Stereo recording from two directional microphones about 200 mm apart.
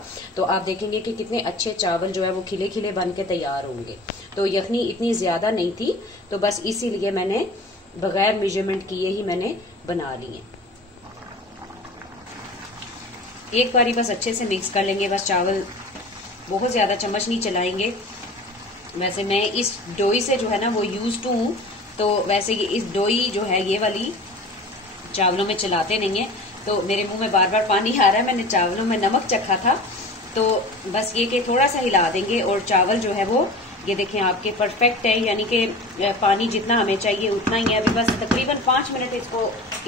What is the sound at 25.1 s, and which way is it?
A woman's voice, 30° left (ahead or behind).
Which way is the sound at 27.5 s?
35° left (ahead or behind).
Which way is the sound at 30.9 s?
35° left (ahead or behind).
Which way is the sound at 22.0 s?
30° left (ahead or behind).